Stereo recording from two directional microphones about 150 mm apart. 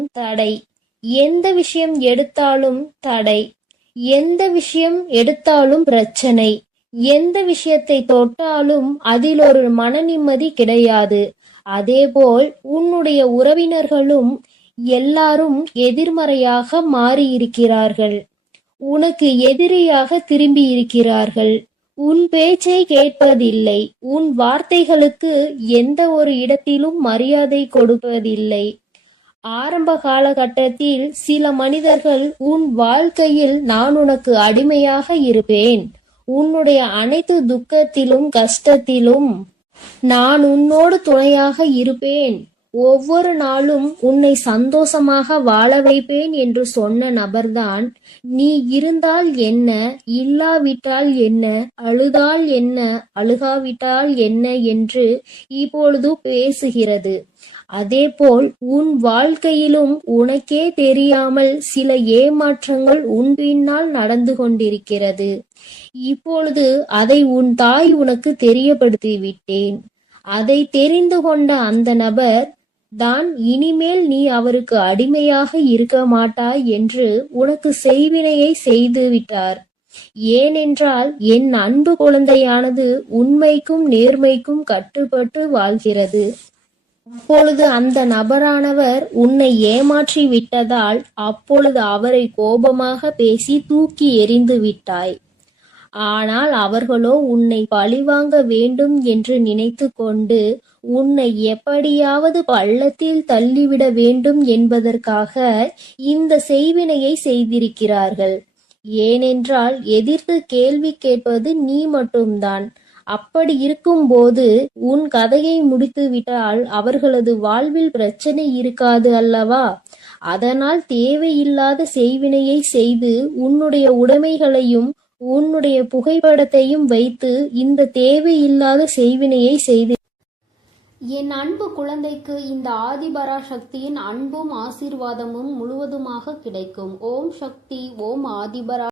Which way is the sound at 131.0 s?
30° right (ahead or behind).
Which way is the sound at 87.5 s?
20° right (ahead or behind).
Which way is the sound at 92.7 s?
25° right (ahead or behind).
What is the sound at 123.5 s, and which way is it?
A woman's voice, 20° right (ahead or behind).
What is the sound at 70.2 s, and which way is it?
A woman's voice, 25° right (ahead or behind).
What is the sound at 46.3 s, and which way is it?
Speech, 25° right (ahead or behind).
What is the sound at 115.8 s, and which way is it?
A woman's voice, 30° right (ahead or behind).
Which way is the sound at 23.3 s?
30° right (ahead or behind).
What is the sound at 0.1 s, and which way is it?
A woman's voice, 30° right (ahead or behind).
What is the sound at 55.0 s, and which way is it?
A woman's voice, 30° right (ahead or behind).